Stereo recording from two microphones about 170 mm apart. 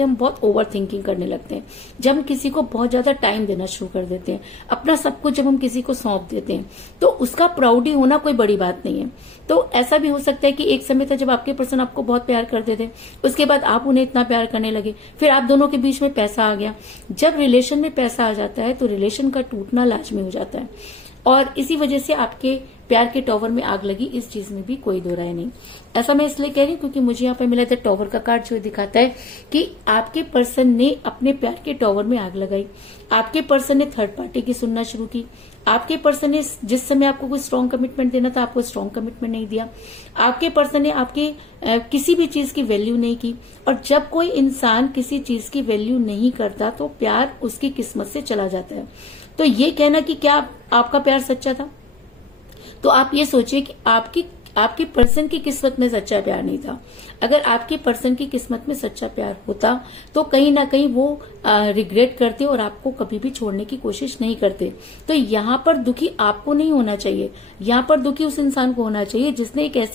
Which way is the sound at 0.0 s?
40° left (ahead or behind).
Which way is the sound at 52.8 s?
35° left (ahead or behind).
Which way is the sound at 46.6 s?
35° left (ahead or behind).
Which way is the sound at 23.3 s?
35° left (ahead or behind).